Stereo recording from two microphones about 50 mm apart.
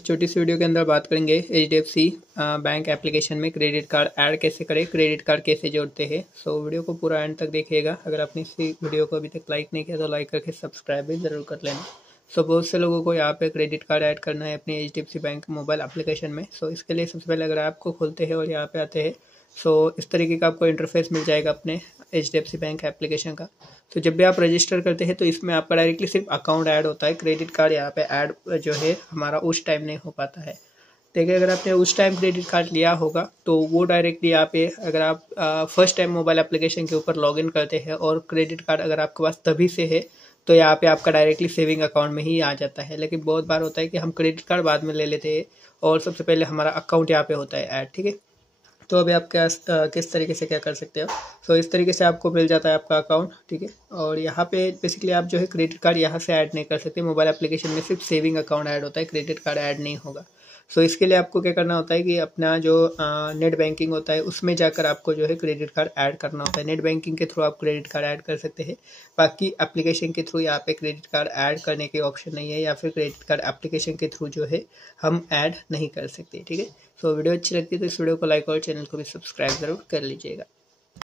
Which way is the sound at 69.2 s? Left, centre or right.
Left.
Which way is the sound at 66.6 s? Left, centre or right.
Left.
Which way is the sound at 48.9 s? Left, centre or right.
Left.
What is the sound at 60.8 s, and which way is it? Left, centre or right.
Speech, left.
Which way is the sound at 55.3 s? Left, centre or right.
Left.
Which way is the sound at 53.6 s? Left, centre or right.
Left.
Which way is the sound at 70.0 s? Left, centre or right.
Left.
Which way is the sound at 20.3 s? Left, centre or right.
Left.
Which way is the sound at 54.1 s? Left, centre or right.
Left.